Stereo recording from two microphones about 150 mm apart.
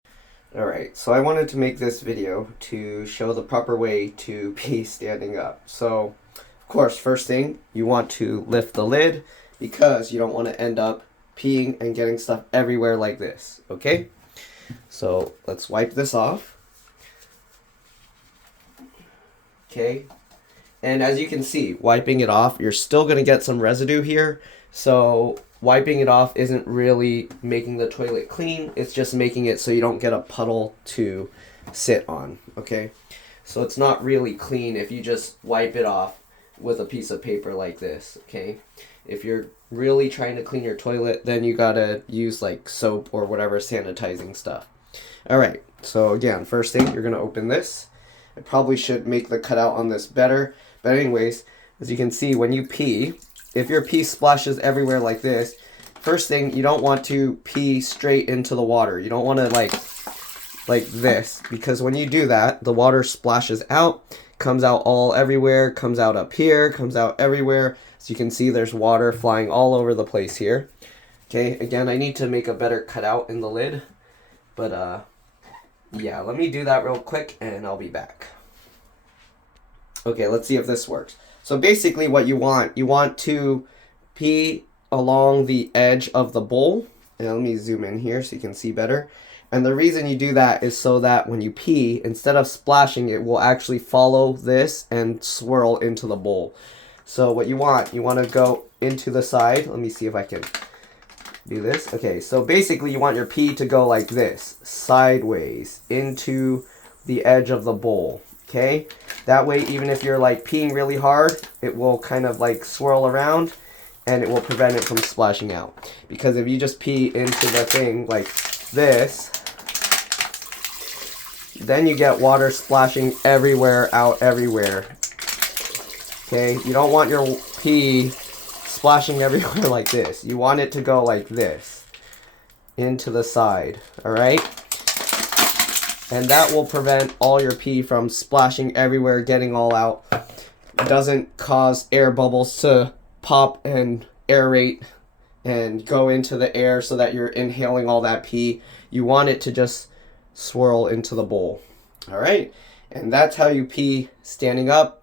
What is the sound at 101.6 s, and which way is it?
Speech, 20° left (ahead or behind).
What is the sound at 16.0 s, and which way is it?
Speech, 40° left (ahead or behind).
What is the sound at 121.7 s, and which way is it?
Speech, 20° left (ahead or behind).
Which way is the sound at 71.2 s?
20° left (ahead or behind).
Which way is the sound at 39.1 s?
65° left (ahead or behind).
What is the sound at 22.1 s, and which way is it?
Speech, 35° left (ahead or behind).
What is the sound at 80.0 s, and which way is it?
Speech, 20° left (ahead or behind).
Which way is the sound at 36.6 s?
55° left (ahead or behind).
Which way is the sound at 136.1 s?
30° left (ahead or behind).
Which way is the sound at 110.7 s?
20° left (ahead or behind).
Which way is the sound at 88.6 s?
20° left (ahead or behind).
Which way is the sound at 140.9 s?
25° left (ahead or behind).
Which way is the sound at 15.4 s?
10° left (ahead or behind).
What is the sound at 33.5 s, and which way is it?
Speech, 90° left.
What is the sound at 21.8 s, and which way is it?
Speech, 45° left (ahead or behind).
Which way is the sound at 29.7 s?
25° left (ahead or behind).